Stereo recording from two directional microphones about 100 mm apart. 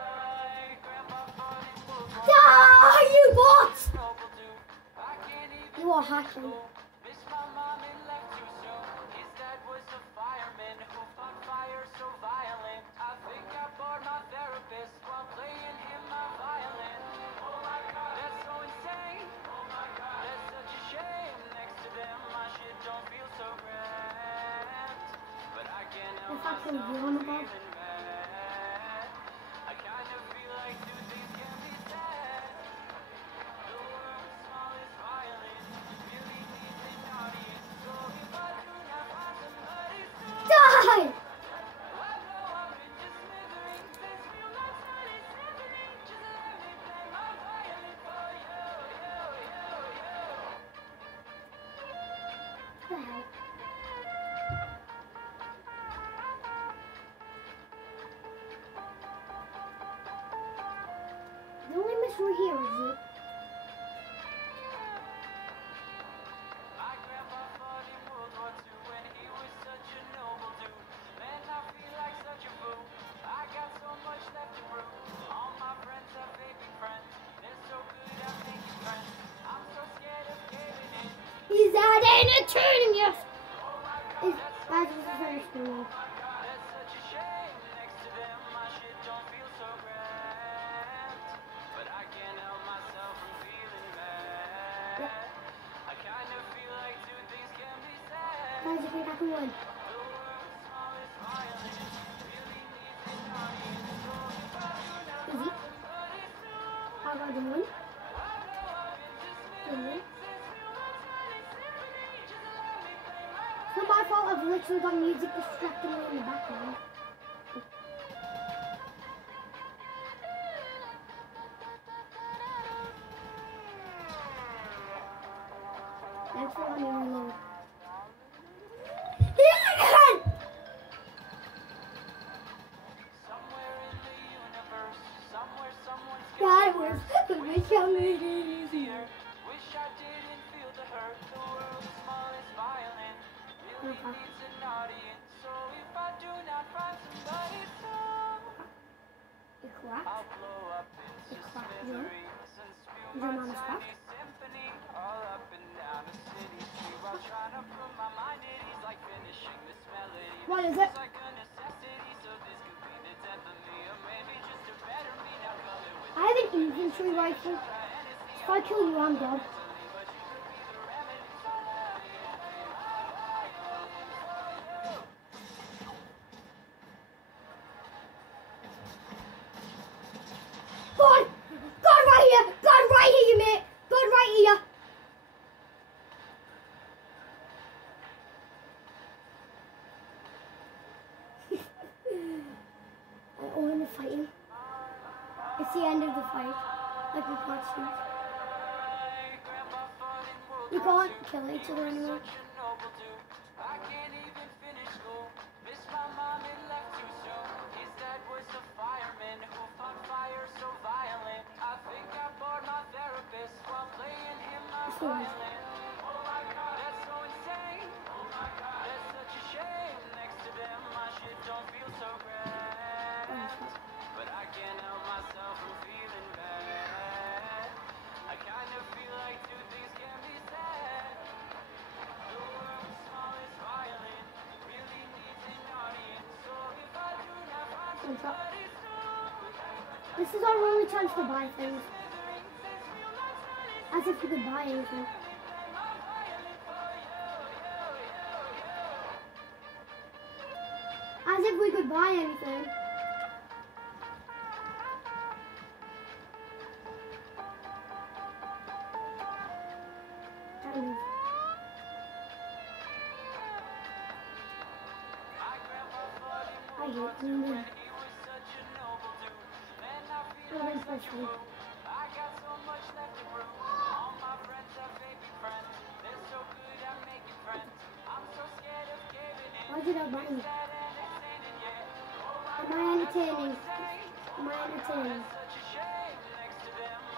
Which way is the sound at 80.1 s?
40° right (ahead or behind).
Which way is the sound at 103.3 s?
35° right (ahead or behind).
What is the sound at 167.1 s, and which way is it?
A woman's voice, 35° right (ahead or behind).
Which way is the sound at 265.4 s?
40° right (ahead or behind).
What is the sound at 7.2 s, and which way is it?
Music, 40° right (ahead or behind).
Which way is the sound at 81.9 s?
60° right (ahead or behind).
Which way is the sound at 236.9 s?
40° right (ahead or behind).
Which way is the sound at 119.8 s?
40° right (ahead or behind).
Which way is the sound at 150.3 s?
40° right (ahead or behind).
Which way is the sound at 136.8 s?
40° right (ahead or behind).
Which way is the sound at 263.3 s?
40° right (ahead or behind).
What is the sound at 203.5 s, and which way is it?
Music, 40° right (ahead or behind).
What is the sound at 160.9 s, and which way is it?
Music, 40° right (ahead or behind).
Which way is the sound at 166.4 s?
40° right (ahead or behind).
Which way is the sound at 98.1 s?
40° right (ahead or behind).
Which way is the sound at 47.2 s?
40° right (ahead or behind).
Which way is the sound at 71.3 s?
35° right (ahead or behind).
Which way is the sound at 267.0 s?
35° right (ahead or behind).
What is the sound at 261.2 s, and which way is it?
Emergency vehicle, 35° right (ahead or behind).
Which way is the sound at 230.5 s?
40° right (ahead or behind).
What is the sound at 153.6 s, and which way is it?
Music, 40° right (ahead or behind).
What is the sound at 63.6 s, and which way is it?
Music, 35° right (ahead or behind).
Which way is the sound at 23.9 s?
40° right (ahead or behind).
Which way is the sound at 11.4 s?
40° right (ahead or behind).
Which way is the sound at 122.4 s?
35° right (ahead or behind).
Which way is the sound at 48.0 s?
35° right (ahead or behind).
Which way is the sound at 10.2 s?
40° right (ahead or behind).